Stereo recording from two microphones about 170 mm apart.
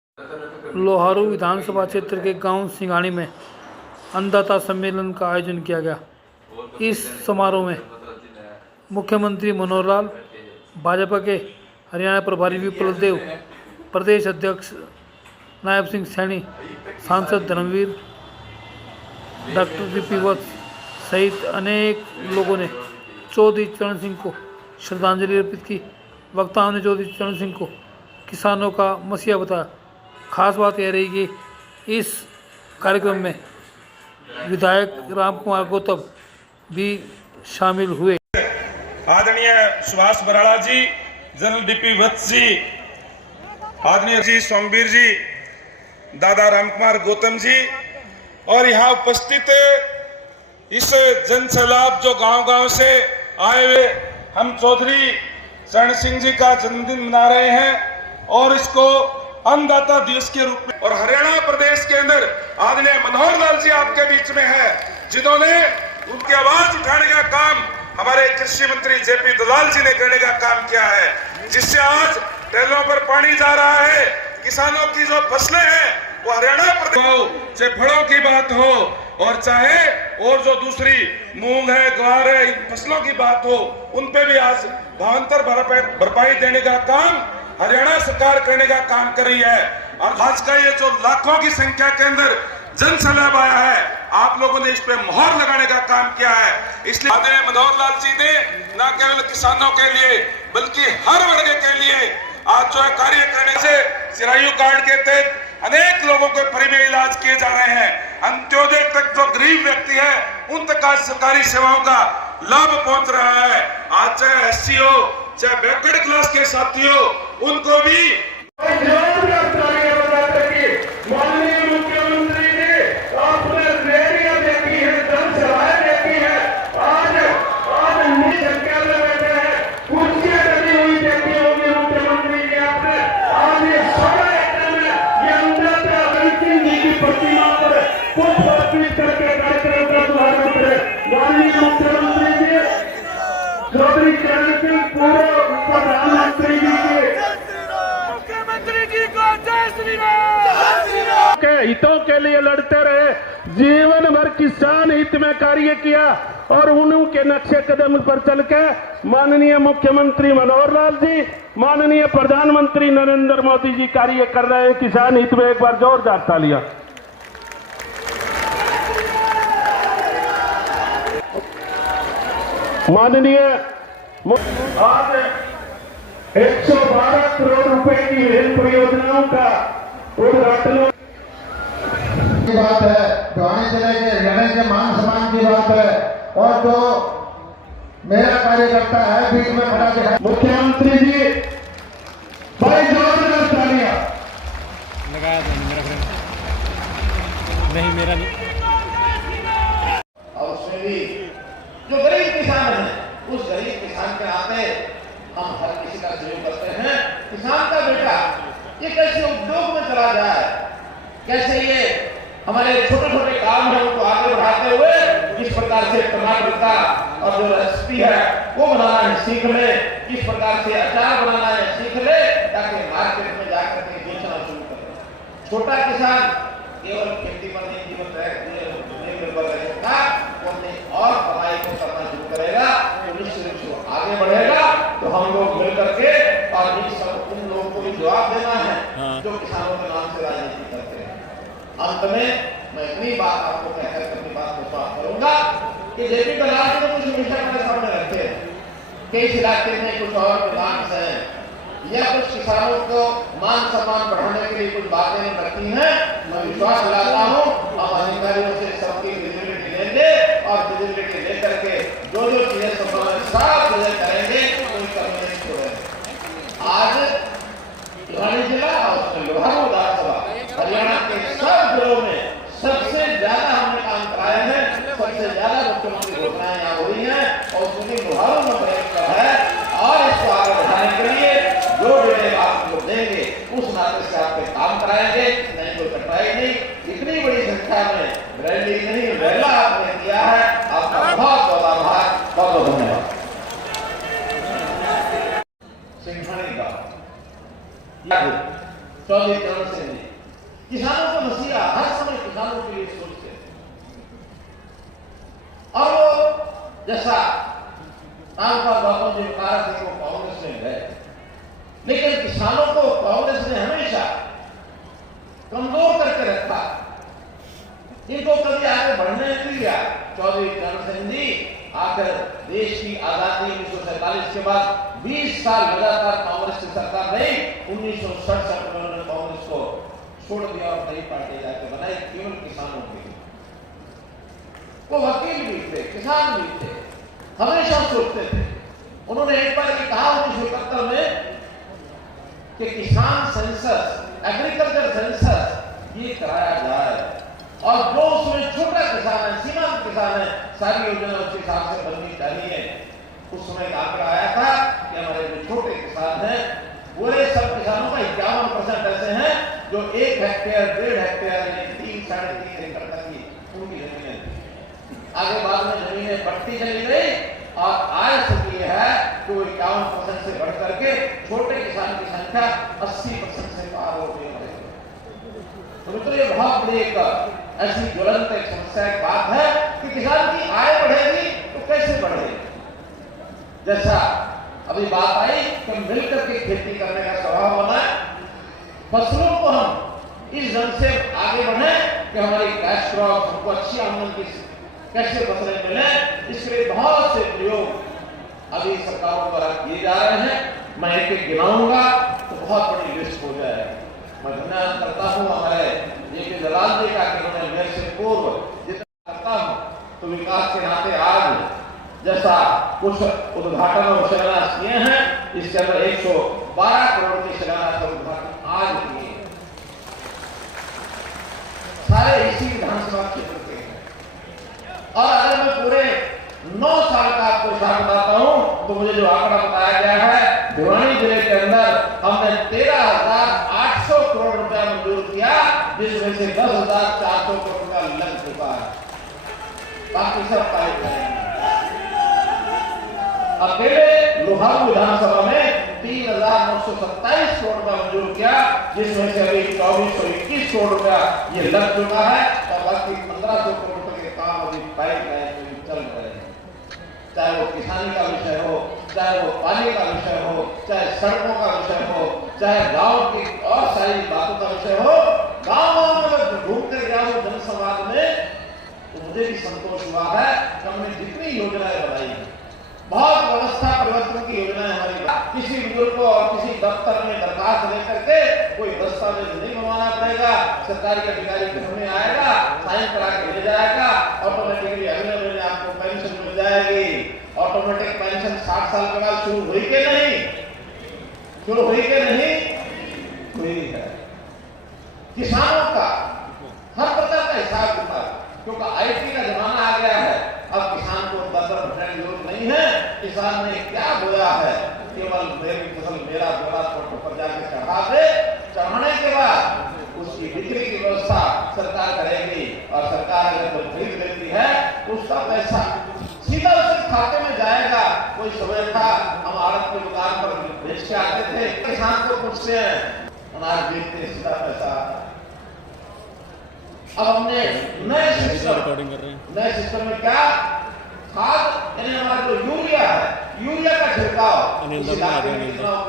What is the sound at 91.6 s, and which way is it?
A man's voice, 55° right (ahead or behind).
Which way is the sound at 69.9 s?
15° left (ahead or behind).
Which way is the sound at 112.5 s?
35° right (ahead or behind).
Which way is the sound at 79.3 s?
75° right (ahead or behind).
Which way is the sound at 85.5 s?
40° right (ahead or behind).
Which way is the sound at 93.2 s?
50° right (ahead or behind).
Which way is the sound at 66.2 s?
15° left (ahead or behind).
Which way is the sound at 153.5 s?
90° left.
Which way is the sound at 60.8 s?
30° right (ahead or behind).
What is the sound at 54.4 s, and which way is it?
Music, 35° left (ahead or behind).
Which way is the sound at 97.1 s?
40° left (ahead or behind).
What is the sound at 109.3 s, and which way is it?
A man's voice, 25° right (ahead or behind).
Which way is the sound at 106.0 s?
10° right (ahead or behind).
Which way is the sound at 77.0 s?
85° right.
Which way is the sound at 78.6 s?
40° right (ahead or behind).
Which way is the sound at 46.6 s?
70° right (ahead or behind).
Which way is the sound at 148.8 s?
5° left (ahead or behind).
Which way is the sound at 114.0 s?
10° right (ahead or behind).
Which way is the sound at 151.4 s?
85° left.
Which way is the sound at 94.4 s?
50° right (ahead or behind).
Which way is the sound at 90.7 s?
20° right (ahead or behind).